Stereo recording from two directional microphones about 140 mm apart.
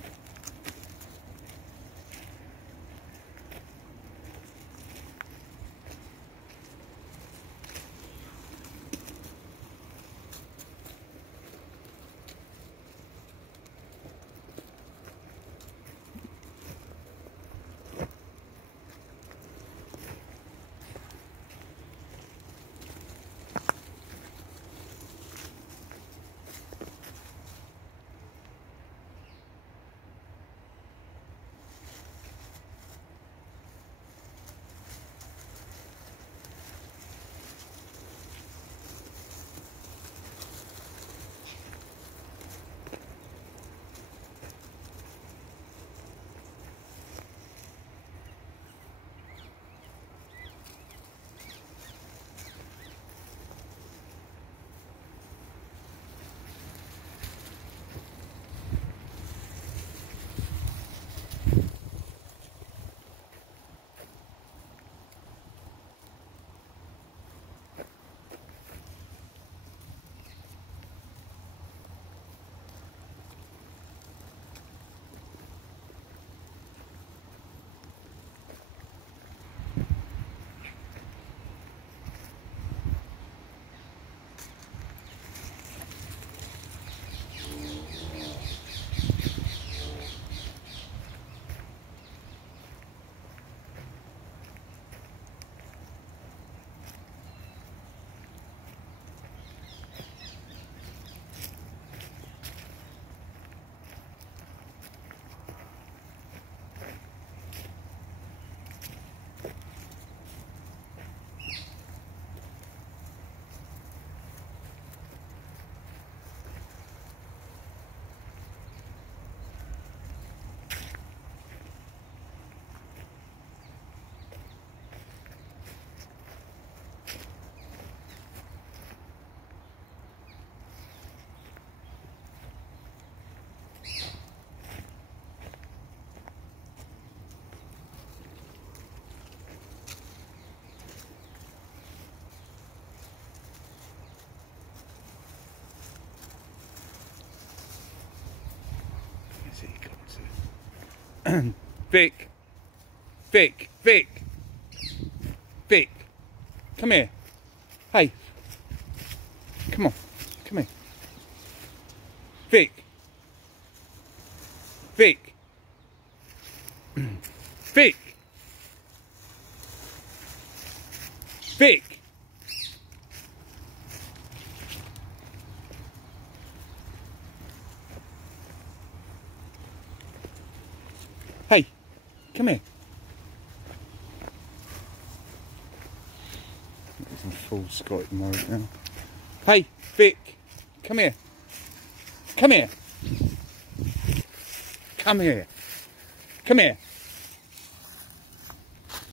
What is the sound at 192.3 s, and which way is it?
Speech, 45° left (ahead or behind).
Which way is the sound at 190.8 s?
35° left (ahead or behind).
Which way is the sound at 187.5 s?
50° left (ahead or behind).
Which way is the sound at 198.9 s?
5° right (ahead or behind).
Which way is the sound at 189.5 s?
50° left (ahead or behind).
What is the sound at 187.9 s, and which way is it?
Speech, 40° left (ahead or behind).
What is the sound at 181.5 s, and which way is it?
Speech, 55° left (ahead or behind).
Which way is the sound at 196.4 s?
40° left (ahead or behind).